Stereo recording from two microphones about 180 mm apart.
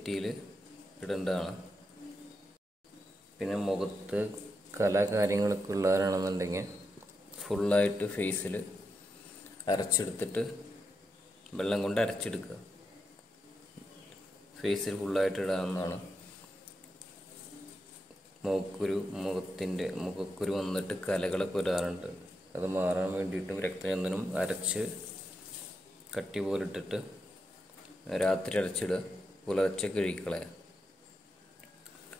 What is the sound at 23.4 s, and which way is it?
Speech, 10° left (ahead or behind).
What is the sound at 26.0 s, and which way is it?
A man's voice, 5° right (ahead or behind).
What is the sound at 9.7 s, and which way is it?
Speech, 20° left (ahead or behind).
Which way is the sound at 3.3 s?
Centre (ahead or behind).